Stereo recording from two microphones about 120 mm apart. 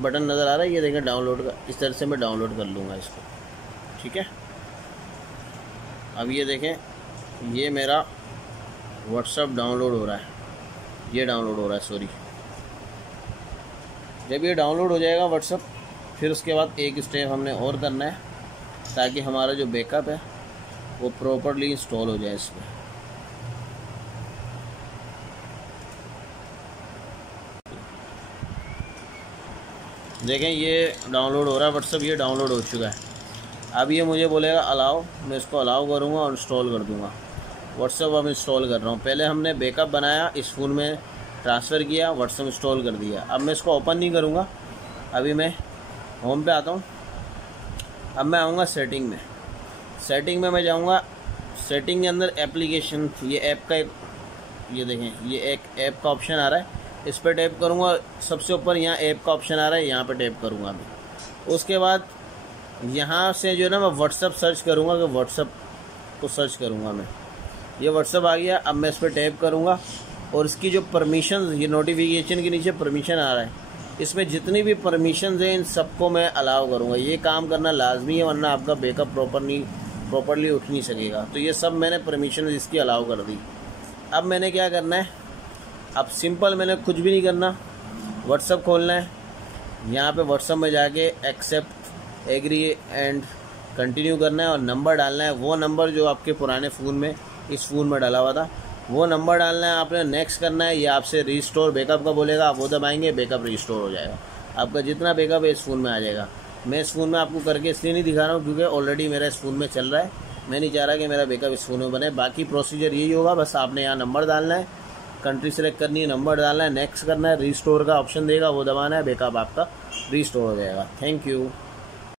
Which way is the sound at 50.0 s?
15° right (ahead or behind).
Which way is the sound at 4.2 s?
5° right (ahead or behind).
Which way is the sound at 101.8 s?
15° right (ahead or behind).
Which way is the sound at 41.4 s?
10° right (ahead or behind).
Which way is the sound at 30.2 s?
5° right (ahead or behind).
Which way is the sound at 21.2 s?
5° right (ahead or behind).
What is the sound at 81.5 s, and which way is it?
Speech, 20° right (ahead or behind).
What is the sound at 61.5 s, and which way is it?
Speech, 15° right (ahead or behind).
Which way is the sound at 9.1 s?
5° right (ahead or behind).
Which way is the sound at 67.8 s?
20° right (ahead or behind).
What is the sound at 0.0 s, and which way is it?
Speech, 15° right (ahead or behind).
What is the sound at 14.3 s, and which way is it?
Speech, 5° right (ahead or behind).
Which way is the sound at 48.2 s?
15° right (ahead or behind).